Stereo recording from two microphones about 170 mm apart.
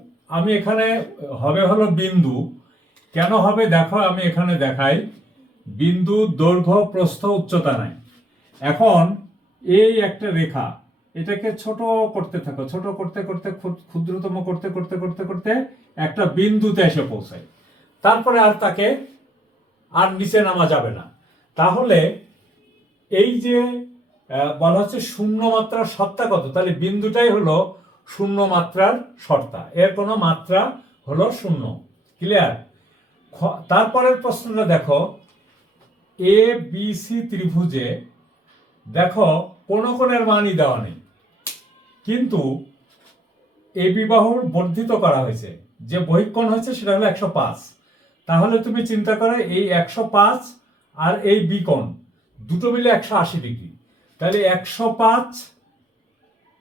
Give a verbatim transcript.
আমি এখানে হবে হলো বিন্দু, কেন হবে দেখো আমি এখানে দেখাই। বিন্দু দৈর্ঘ্য প্রস্থ উচ্চতা নাই। এখন এই একটা রেখা, এটাকে ছোট করতে থাকো, ছোট করতে করতে ক্ষুদ্রতম করতে করতে করতে করতে একটা বিন্দুতে এসে পৌঁছায়, তারপরে আর তাকে আর নিচে নামা যাবে না। তাহলে এই যে বলা হচ্ছে শূন্য মাত্রার সত্তা কত, তাহলে বিন্দুটাই হলো শূন্য মাত্রার সত্তা, এর কোনো মাত্রা হলো শূন্য। ক্লিয়ার? তারপরের প্রশ্নটা দেখো, এ বি সি ত্রিভুজে দেখো কোন কোণের মানই দেওয়া নেই, কিন্তু এ বি বাহুর বর্ধিত করা হয়েছে, যে বহিঃকোণ হয়েছে সেটা হলো একশো পাঁচ। তাহলে তুমি চিন্তা করো এই একশো পাঁচ আর এই বি কোণ দুটো মিলে একশো আশি ডিগ্রি, তাহলে একশো পাঁচ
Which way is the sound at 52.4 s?
20° left (ahead or behind).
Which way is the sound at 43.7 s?
15° left (ahead or behind).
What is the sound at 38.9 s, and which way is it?
Speech, 15° left (ahead or behind).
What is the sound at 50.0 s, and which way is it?
Speech, 20° left (ahead or behind).